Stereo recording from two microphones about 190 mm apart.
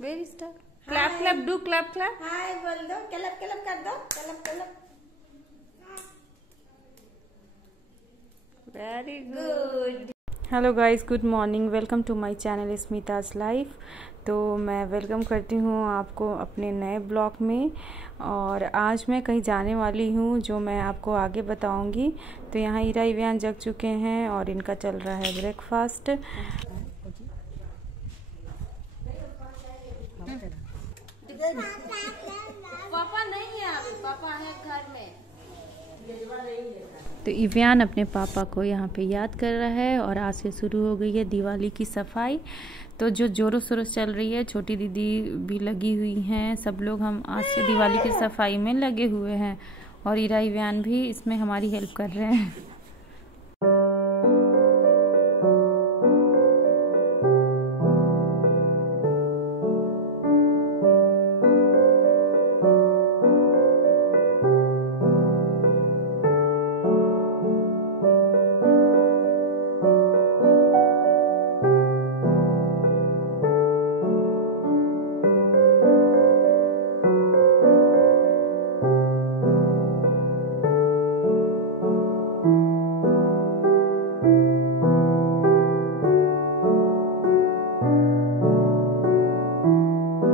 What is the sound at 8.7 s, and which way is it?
A woman's voice, 10° right (ahead or behind).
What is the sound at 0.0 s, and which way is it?
A woman's voice, 5° right (ahead or behind).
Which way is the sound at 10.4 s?
10° right (ahead or behind).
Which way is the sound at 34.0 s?
20° left (ahead or behind).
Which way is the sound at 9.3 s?
10° left (ahead or behind).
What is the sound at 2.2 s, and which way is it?
A woman's voice, 10° left (ahead or behind).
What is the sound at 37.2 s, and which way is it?
Speech, 5° left (ahead or behind).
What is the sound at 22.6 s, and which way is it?
Speech, 5° right (ahead or behind).